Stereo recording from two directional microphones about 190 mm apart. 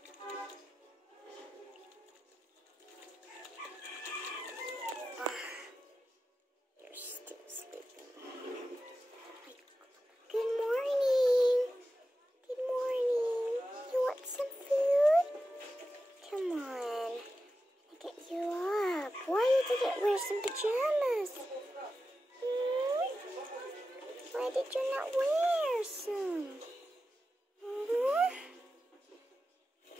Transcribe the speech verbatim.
Some pajamas. Hmm? Why did you not wear some? Uh-huh.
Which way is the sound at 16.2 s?
Centre (ahead or behind).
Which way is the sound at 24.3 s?
5° right (ahead or behind).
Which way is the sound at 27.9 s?
5° right (ahead or behind).